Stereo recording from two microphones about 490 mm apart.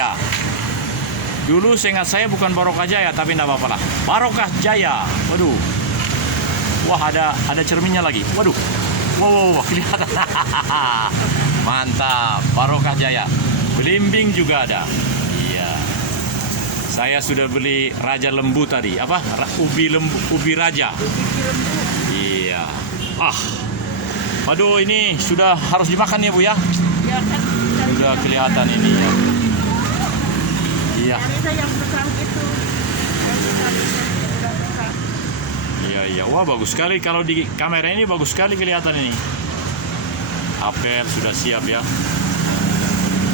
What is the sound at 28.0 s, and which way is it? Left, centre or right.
Speech, left.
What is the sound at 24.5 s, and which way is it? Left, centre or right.
Speech, left.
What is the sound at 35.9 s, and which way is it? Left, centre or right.
Speech, left.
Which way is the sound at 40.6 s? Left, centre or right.
Left.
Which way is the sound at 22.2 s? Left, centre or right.
Left.